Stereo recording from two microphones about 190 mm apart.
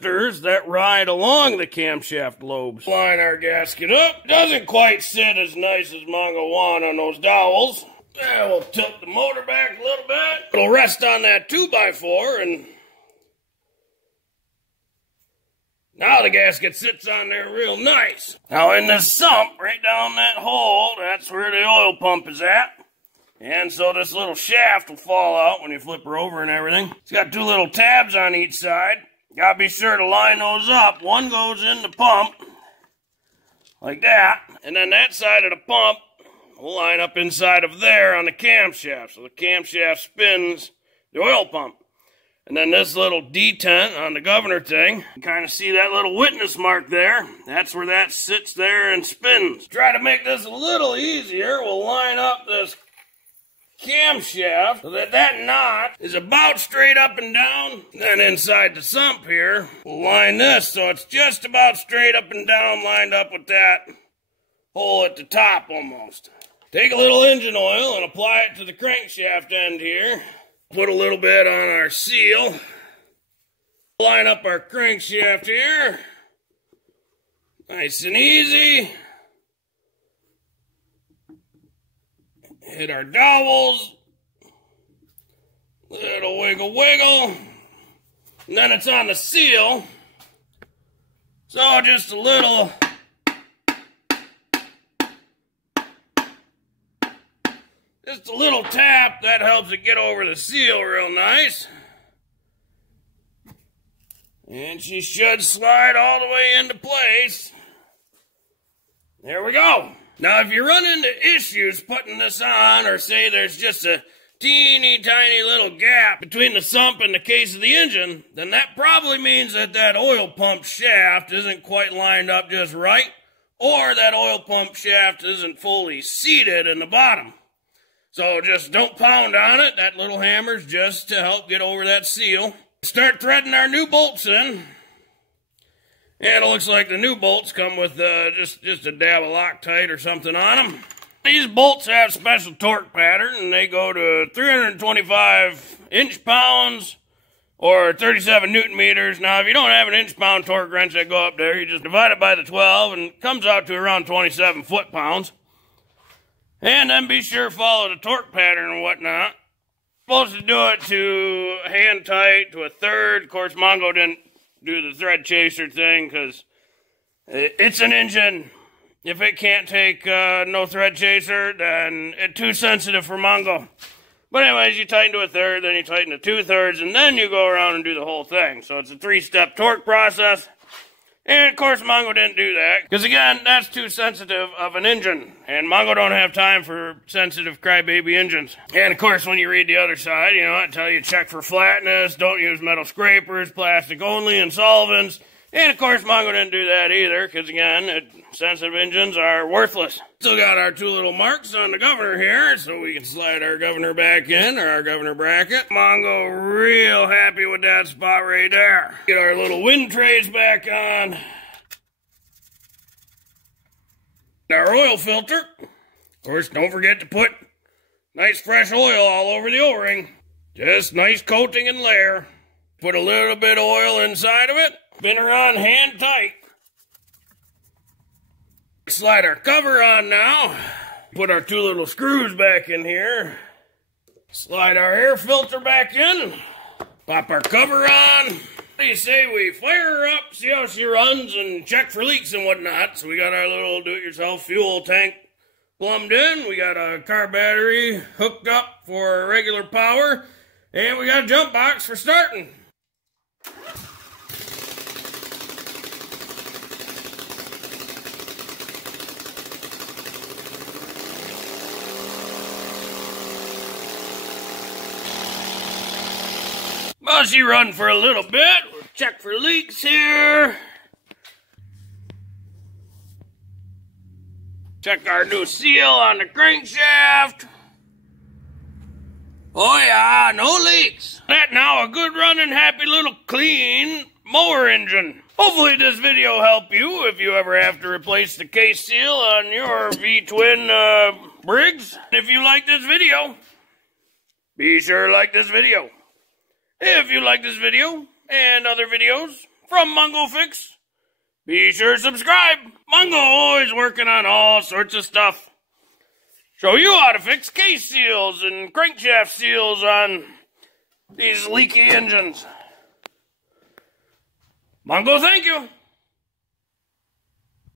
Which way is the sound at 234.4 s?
40° left (ahead or behind).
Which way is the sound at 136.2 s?
70° left (ahead or behind).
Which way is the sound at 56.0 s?
50° left (ahead or behind).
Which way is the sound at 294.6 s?
15° right (ahead or behind).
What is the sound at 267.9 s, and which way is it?
Speech, 15° right (ahead or behind).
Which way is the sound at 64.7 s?
55° left (ahead or behind).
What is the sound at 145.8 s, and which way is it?
Speech, 5° right (ahead or behind).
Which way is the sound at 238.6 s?
30° right (ahead or behind).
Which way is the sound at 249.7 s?
70° right (ahead or behind).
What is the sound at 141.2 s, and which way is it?
Speech, centre (ahead or behind).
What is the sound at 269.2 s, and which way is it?
Speech, 5° left (ahead or behind).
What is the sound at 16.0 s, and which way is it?
A man's voice, 50° left (ahead or behind).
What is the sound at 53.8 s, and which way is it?
A man's voice, 25° left (ahead or behind).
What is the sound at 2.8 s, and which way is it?
A man's voice, 50° left (ahead or behind).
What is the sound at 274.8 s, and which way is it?
A man's voice, centre (ahead or behind).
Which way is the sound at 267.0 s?
Centre (ahead or behind).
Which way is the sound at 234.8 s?
25° left (ahead or behind).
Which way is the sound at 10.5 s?
50° left (ahead or behind).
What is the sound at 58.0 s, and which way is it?
Speech, 60° left (ahead or behind).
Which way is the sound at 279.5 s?
15° right (ahead or behind).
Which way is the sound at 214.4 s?
60° left (ahead or behind).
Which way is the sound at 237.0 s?
55° left (ahead or behind).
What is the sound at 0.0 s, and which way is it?
Speech, 10° left (ahead or behind).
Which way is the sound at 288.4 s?
5° right (ahead or behind).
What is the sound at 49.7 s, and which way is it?
A man's voice, 20° left (ahead or behind).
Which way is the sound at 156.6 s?
Centre (ahead or behind).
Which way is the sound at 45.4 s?
10° right (ahead or behind).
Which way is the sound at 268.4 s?
Centre (ahead or behind).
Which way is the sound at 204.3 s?
55° left (ahead or behind).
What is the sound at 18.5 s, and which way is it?
A man's voice, 10° right (ahead or behind).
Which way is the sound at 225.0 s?
35° left (ahead or behind).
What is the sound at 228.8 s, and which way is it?
Speech, 65° left (ahead or behind).